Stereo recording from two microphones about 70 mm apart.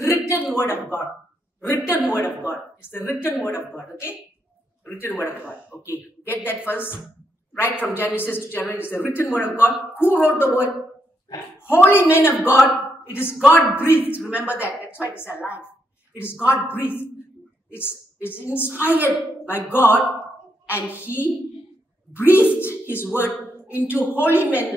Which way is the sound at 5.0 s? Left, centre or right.
Left.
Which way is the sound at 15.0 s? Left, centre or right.
Left.